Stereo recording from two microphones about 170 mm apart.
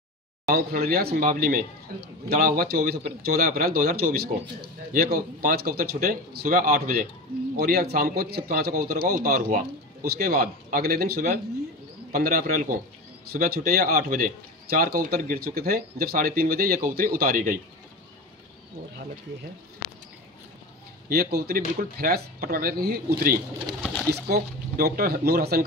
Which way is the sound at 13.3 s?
60° right (ahead or behind).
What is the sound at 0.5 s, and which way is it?
A man's voice, 65° right (ahead or behind).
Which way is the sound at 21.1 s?
65° right (ahead or behind).